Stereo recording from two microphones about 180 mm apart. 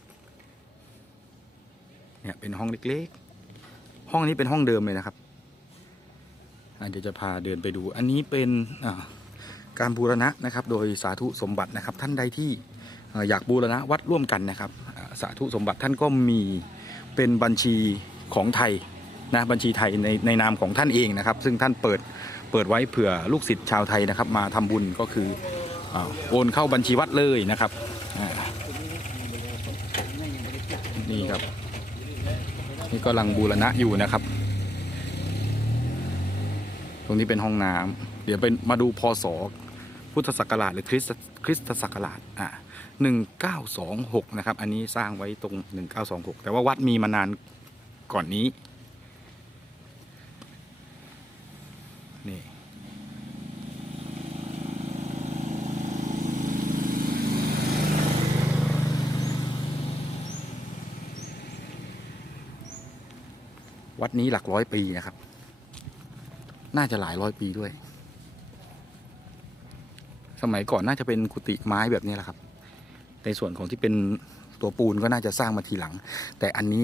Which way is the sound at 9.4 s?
20° left (ahead or behind).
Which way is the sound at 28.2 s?
30° left (ahead or behind).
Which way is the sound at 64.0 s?
25° left (ahead or behind).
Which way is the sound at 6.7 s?
25° left (ahead or behind).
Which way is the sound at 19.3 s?
25° left (ahead or behind).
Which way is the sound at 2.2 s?
10° left (ahead or behind).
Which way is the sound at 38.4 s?
25° left (ahead or behind).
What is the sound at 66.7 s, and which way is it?
Speech, 25° left (ahead or behind).